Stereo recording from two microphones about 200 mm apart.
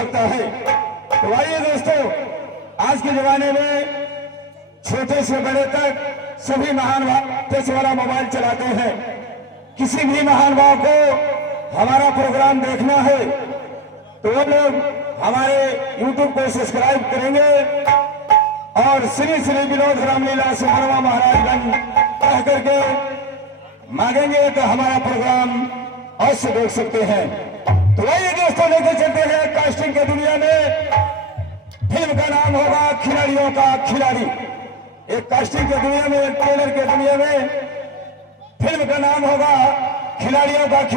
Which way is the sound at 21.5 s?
60° left (ahead or behind).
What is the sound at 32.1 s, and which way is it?
A man's voice, 55° left (ahead or behind).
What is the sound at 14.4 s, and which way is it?
A man's voice, 60° left (ahead or behind).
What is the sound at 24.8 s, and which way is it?
A man's voice, 60° left (ahead or behind).